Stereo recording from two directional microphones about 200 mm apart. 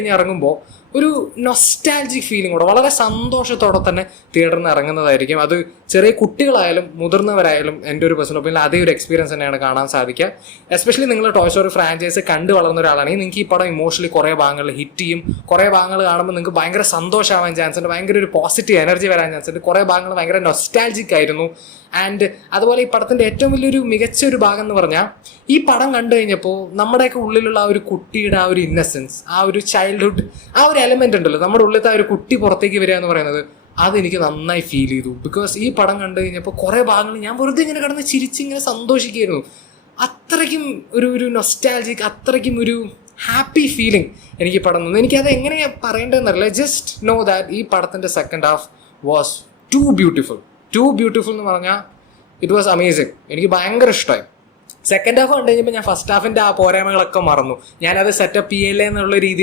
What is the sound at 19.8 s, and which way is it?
A man's voice, 45° left (ahead or behind).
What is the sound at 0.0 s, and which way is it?
Speech, 45° left (ahead or behind).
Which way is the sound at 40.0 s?
45° left (ahead or behind).